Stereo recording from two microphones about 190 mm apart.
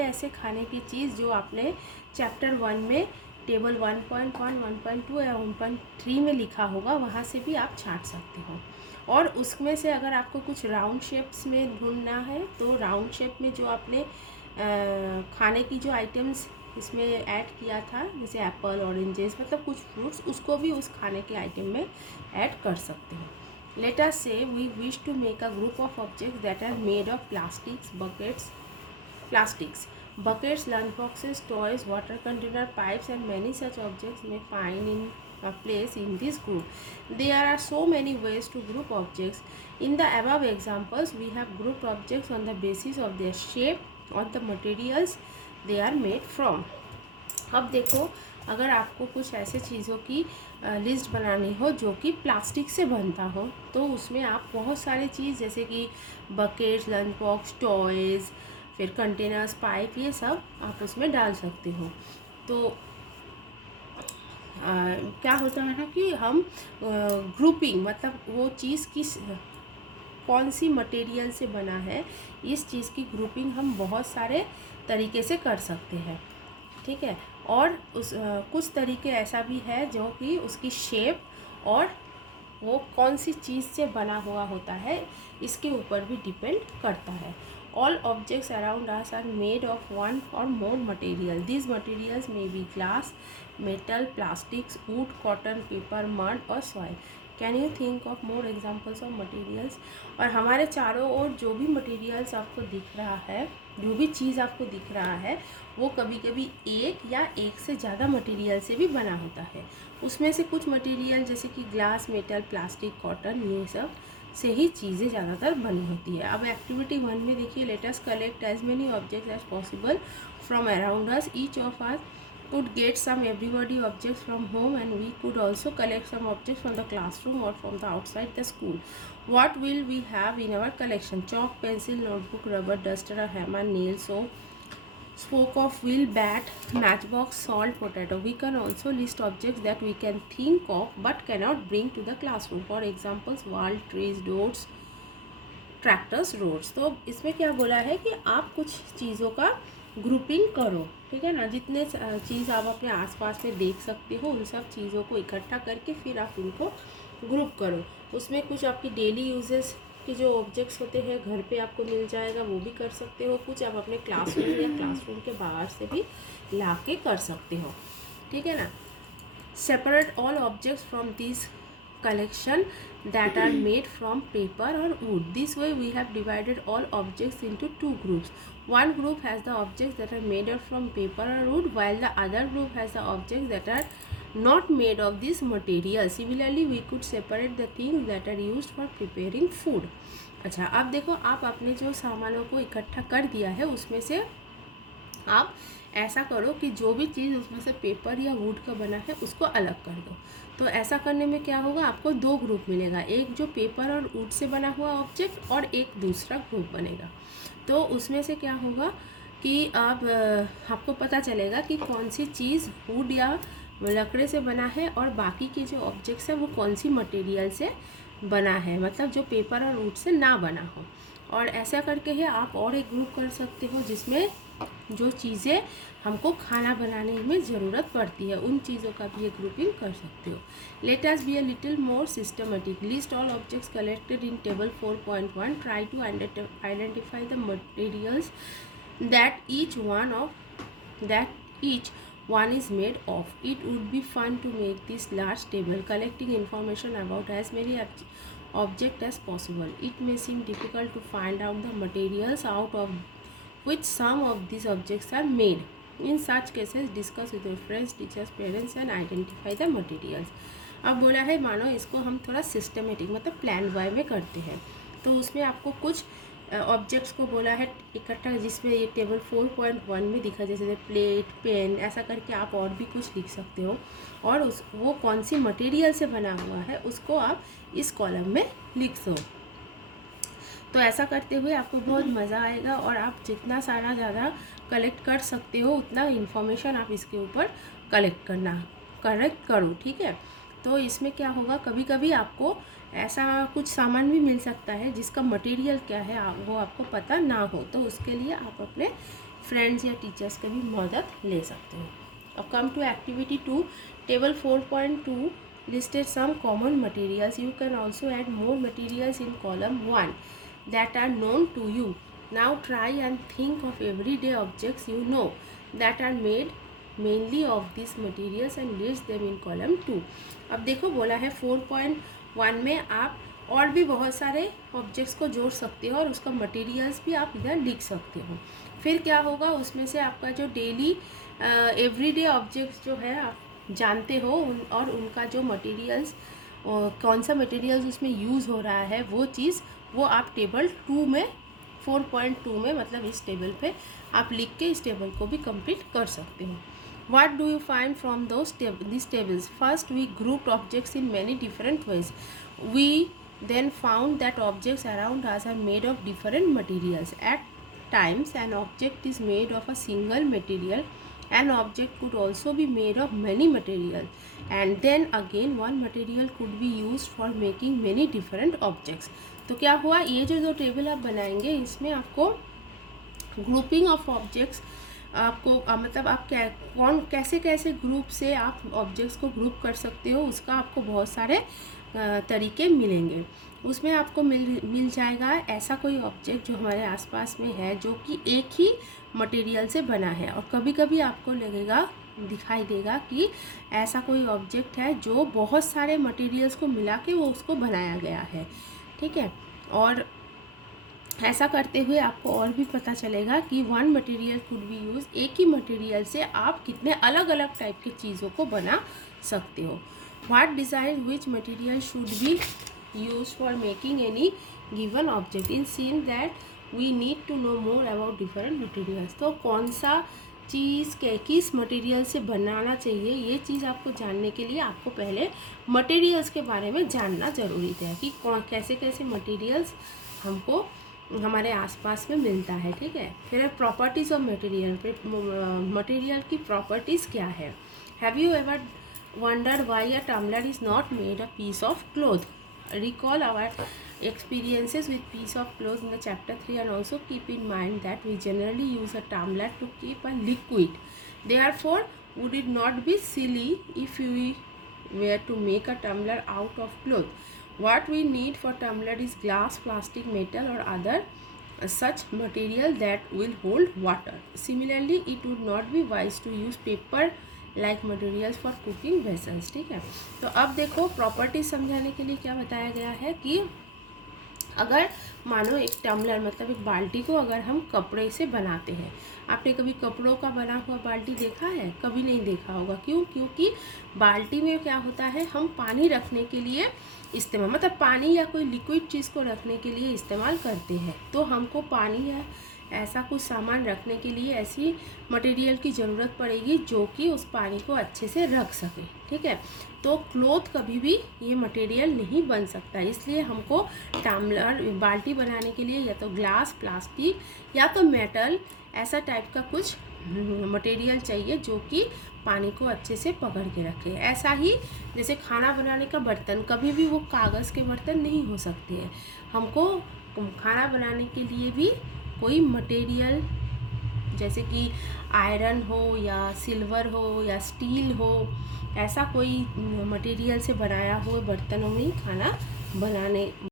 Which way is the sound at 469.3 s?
45° right (ahead or behind).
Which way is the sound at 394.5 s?
60° right (ahead or behind).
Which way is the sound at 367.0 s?
55° right (ahead or behind).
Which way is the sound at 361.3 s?
55° right (ahead or behind).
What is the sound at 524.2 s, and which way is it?
A woman's voice, 65° right (ahead or behind).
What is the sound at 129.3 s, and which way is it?
A woman's voice, 55° right (ahead or behind).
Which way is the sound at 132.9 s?
50° right (ahead or behind).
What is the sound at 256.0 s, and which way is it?
A woman's voice, 55° right (ahead or behind).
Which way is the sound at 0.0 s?
40° right (ahead or behind).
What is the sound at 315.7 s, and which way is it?
A woman's voice, 55° right (ahead or behind).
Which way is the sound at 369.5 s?
50° right (ahead or behind).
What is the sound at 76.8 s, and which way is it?
A woman's voice, 40° right (ahead or behind).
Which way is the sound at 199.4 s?
60° right (ahead or behind).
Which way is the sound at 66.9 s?
45° right (ahead or behind).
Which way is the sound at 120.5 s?
50° right (ahead or behind).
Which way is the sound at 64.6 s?
45° right (ahead or behind).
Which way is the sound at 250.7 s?
55° right (ahead or behind).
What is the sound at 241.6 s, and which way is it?
A woman's voice, 55° right (ahead or behind).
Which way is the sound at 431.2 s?
50° right (ahead or behind).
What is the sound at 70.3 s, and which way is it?
A woman's voice, 45° right (ahead or behind).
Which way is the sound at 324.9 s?
55° right (ahead or behind).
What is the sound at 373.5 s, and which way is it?
A woman's voice, 60° right (ahead or behind).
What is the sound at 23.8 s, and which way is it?
A woman's voice, 45° right (ahead or behind).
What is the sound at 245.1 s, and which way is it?
A woman's voice, 55° right (ahead or behind).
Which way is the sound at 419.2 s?
50° right (ahead or behind).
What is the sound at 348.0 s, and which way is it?
A woman's voice, 60° right (ahead or behind).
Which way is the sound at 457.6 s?
55° right (ahead or behind).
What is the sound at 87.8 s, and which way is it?
A woman's voice, 40° right (ahead or behind).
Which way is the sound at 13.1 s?
45° right (ahead or behind).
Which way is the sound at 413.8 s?
50° right (ahead or behind).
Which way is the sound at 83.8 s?
35° right (ahead or behind).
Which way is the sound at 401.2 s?
55° right (ahead or behind).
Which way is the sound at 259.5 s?
50° right (ahead or behind).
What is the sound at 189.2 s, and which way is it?
A woman's voice, 55° right (ahead or behind).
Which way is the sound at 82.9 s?
55° right (ahead or behind).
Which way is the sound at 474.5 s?
55° right (ahead or behind).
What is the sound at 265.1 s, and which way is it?
A woman's voice, 55° right (ahead or behind).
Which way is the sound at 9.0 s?
50° right (ahead or behind).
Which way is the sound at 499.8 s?
60° right (ahead or behind).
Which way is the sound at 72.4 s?
35° right (ahead or behind).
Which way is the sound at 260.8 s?
60° right (ahead or behind).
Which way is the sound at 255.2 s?
55° right (ahead or behind).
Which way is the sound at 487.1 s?
55° right (ahead or behind).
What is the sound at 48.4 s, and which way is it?
A woman's voice, 40° right (ahead or behind).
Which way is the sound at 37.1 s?
50° right (ahead or behind).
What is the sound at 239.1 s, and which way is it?
A woman's voice, 55° right (ahead or behind).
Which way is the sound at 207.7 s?
60° right (ahead or behind).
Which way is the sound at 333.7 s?
50° right (ahead or behind).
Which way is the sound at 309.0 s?
55° right (ahead or behind).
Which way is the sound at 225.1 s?
60° right (ahead or behind).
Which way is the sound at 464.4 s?
60° right (ahead or behind).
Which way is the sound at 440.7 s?
60° right (ahead or behind).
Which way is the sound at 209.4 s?
55° right (ahead or behind).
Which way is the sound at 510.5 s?
55° right (ahead or behind).